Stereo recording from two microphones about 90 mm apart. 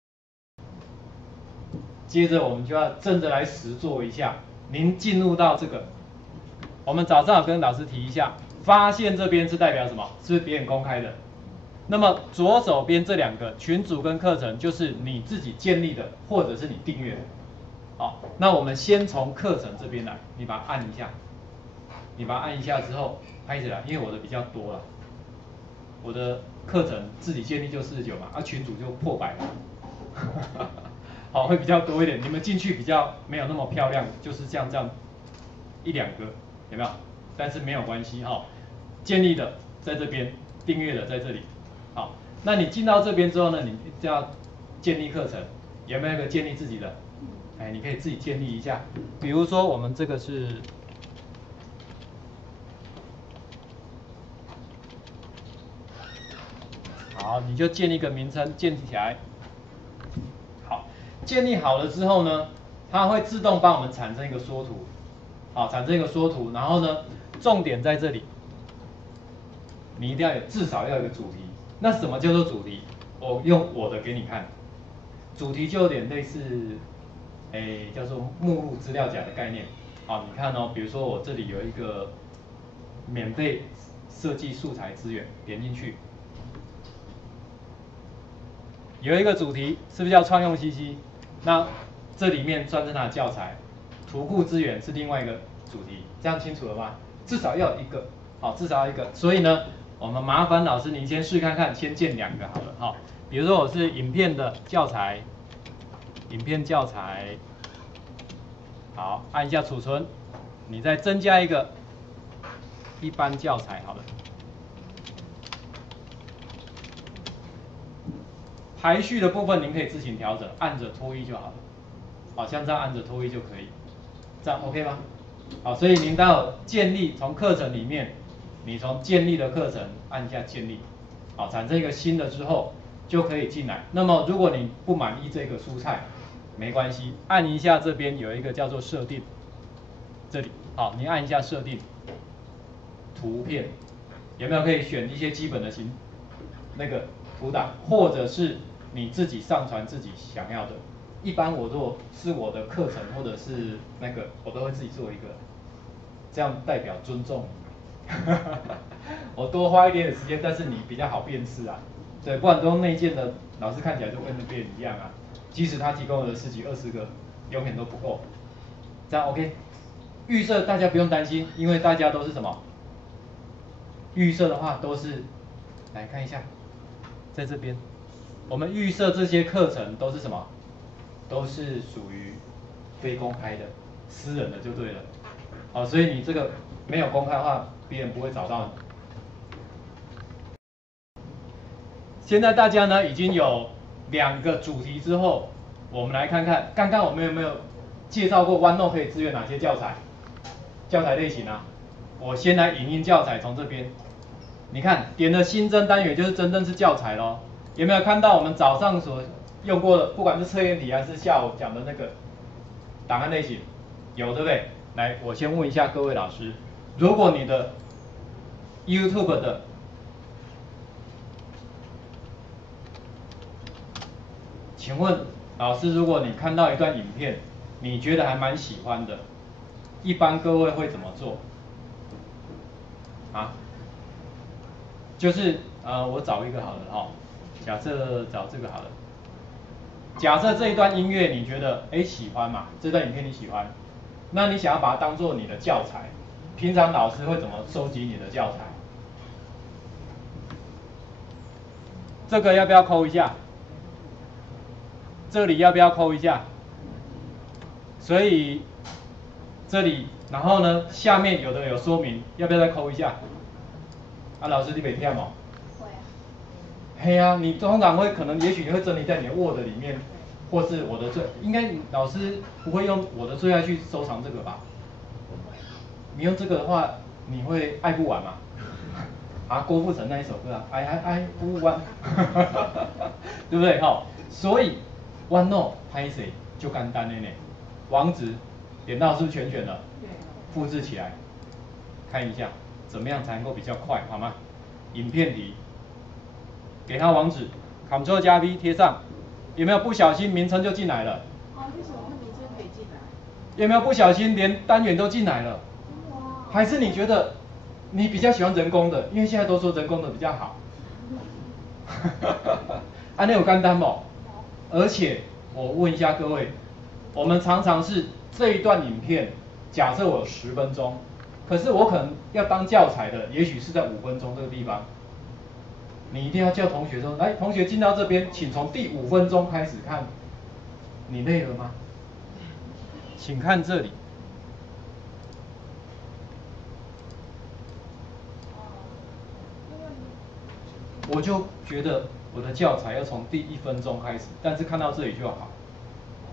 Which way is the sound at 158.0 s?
5° right (ahead or behind).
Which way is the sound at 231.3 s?
5° right (ahead or behind).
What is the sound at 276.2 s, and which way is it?
A man's voice, centre (ahead or behind).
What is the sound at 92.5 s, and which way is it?
A man's voice, 5° right (ahead or behind).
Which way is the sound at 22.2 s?
5° right (ahead or behind).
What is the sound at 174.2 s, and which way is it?
A man's voice, centre (ahead or behind).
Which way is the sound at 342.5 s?
5° right (ahead or behind).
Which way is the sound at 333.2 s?
5° right (ahead or behind).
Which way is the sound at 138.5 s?
Centre (ahead or behind).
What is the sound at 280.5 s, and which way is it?
A man's voice, 5° right (ahead or behind).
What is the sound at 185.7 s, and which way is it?
Speech, centre (ahead or behind).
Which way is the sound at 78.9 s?
Centre (ahead or behind).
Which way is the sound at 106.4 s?
5° right (ahead or behind).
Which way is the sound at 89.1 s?
Centre (ahead or behind).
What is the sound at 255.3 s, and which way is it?
A man's voice, centre (ahead or behind).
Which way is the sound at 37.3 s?
5° right (ahead or behind).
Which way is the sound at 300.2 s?
5° right (ahead or behind).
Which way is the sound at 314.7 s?
Centre (ahead or behind).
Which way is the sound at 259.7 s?
5° right (ahead or behind).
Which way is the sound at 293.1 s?
5° right (ahead or behind).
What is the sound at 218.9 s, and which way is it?
Speech, centre (ahead or behind).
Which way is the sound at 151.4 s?
5° right (ahead or behind).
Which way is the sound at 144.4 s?
5° right (ahead or behind).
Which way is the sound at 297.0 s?
10° right (ahead or behind).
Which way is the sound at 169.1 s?
Centre (ahead or behind).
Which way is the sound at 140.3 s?
Centre (ahead or behind).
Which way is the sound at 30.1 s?
5° right (ahead or behind).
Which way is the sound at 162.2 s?
5° right (ahead or behind).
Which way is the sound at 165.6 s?
Centre (ahead or behind).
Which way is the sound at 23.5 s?
Centre (ahead or behind).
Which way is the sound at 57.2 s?
5° right (ahead or behind).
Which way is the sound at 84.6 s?
5° left (ahead or behind).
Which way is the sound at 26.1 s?
Centre (ahead or behind).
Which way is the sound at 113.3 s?
Centre (ahead or behind).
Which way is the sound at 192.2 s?
5° right (ahead or behind).